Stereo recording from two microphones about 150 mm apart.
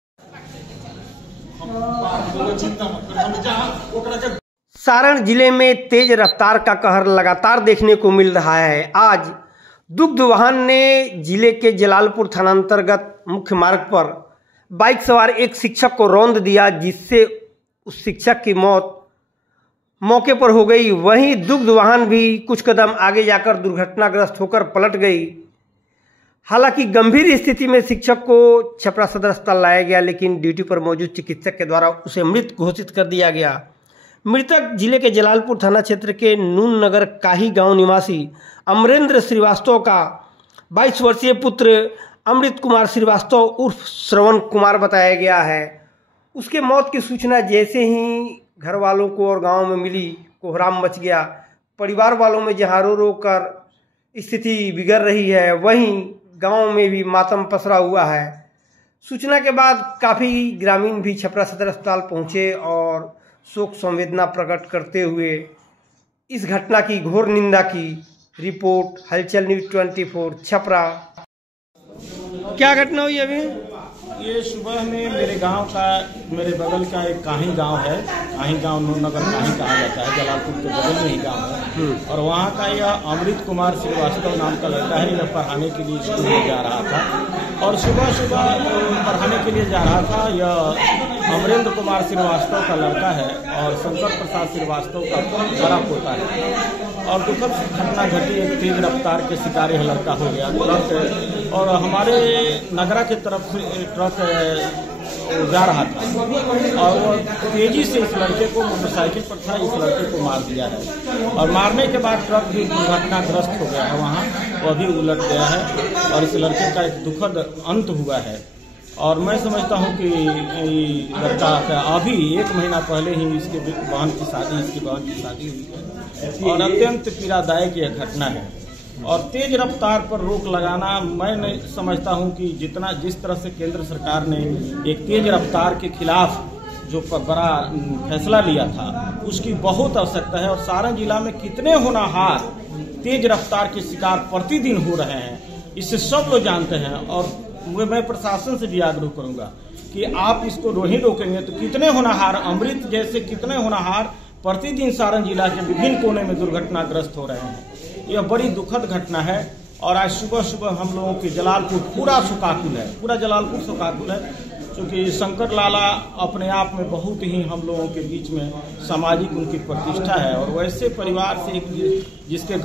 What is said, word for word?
सारण जिले में तेज रफ्तार का कहर लगातार देखने को मिल रहा है। आज दुग्ध वाहन ने जिले के जलालपुर थाना अंतर्गत मुख्य मार्ग पर बाइक सवार एक शिक्षक को रौंद दिया, जिससे उस शिक्षक की मौत मौके पर हो गई। वहीं दुग्ध वाहन भी कुछ कदम आगे जाकर दुर्घटनाग्रस्त होकर पलट गई। हालांकि गंभीर स्थिति में शिक्षक को छपरा सदर अस्पताल लाया गया, लेकिन ड्यूटी पर मौजूद चिकित्सक के द्वारा उसे मृत घोषित कर दिया गया। मृतक जिले के जलालपुर थाना क्षेत्र के नून नगर काही गांव निवासी अमरेंद्र श्रीवास्तव का बाईस वर्षीय पुत्र अमृत कुमार श्रीवास्तव उर्फ श्रवण कुमार बताया गया है। उसके मौत की सूचना जैसे ही घर वालों को और गांव में मिली, कोहराम मच गया। परिवार वालों में जहां रो रो कर स्थिति बिगड़ रही है, वहीं गांव में भी मातम पसरा हुआ है। सूचना के बाद काफ़ी ग्रामीण भी छपरा सदर अस्पताल पहुंचे और शोक संवेदना प्रकट करते हुए इस घटना की घोर निंदा की। रिपोर्ट हलचल न्यूज़ चौबीस छपरा। क्या घटना हुई अभी? ये सुबह में मेरे गांव का, मेरे बगल का एक काही गांव है, काही गांव नून नगर काही कहा जाता है, जलालपुर के बगल में ही गांव है। और वहां का यह अमृत कुमार श्रीवास्तव नाम का लड़का है। यह पढ़ाने के लिए स्कूल में जा रहा था और सुबह सुबह पढ़ाने के लिए जा रहा था। यह अमरेंद्र कुमार श्रीवास्तव का लड़का है और शंकर प्रसाद श्रीवास्तव का बड़ा पोता है। और दुखद घटना घटी, एक तेज रफ्तार के शिकार यह लड़का हो गया ट्रक, और हमारे नगरा की तरफ से ट्रक जा रहा था और वो तेजी से इस लड़के को, मोटरसाइकिल पर था, इस लड़के को मार दिया है। और मारने के बाद ट्रक भी दुर्घटनाग्रस्त हो गया है, वहाँ वह भी उलट गया है और इस लड़के का एक दुखद अंत हुआ है। और मैं समझता हूं कि लड़का अभी एक महीना पहले ही इसके बहन की शादी इसकी बहन की शादी हुई है और अत्यंत पीड़ादायक यह घटना है। और तेज रफ्तार पर रोक लगाना, मैं नहीं समझता हूं कि जितना जिस तरह से केंद्र सरकार ने एक तेज रफ्तार के खिलाफ जो बड़ा फैसला लिया था, उसकी बहुत आवश्यकता है। और सारण जिला में कितने होनहार तेज रफ्तार के शिकार प्रतिदिन हो रहे हैं, इससे सब लोग जानते हैं। और मैं प्रशासन से भी आग्रह करूंगा कि आप इसको नहीं रोकेंगे तो कितने होनहार, अमृत जैसे कितने होनहार प्रतिदिन सारण जिला के विभिन्न कोने में दुर्घटनाग्रस्त हो रहे हैं। यह बड़ी दुखद घटना है। और आज सुबह सुबह हम लोगों की जलालपुर पूरा शोकाकुल है, पूरा जलालपुर शोकाकुल है, क्योंकि शंकर लाला अपने आप में बहुत ही हम लोगों के बीच में सामाजिक उनकी प्रतिष्ठा है। और वैसे परिवार से एक जिसके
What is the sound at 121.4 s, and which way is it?
A man's voice, centre (ahead or behind).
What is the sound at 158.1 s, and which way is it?
A man's voice, centre (ahead or behind).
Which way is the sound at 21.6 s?
10° left (ahead or behind).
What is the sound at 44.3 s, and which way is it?
Speech, 10° left (ahead or behind).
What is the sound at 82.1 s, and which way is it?
A man's voice, centre (ahead or behind).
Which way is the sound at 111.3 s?
Centre (ahead or behind).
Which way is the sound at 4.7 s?
25° left (ahead or behind).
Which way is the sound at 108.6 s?
10° right (ahead or behind).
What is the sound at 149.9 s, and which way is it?
A man's voice, centre (ahead or behind).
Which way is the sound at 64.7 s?
20° left (ahead or behind).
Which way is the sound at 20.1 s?
10° left (ahead or behind).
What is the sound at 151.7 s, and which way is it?
A man's voice, centre (ahead or behind).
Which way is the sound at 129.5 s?
5° left (ahead or behind).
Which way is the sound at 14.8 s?
10° left (ahead or behind).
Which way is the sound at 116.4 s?
Centre (ahead or behind).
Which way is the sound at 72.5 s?
Centre (ahead or behind).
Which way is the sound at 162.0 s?
5° left (ahead or behind).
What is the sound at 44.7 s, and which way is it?
Speech, 25° left (ahead or behind).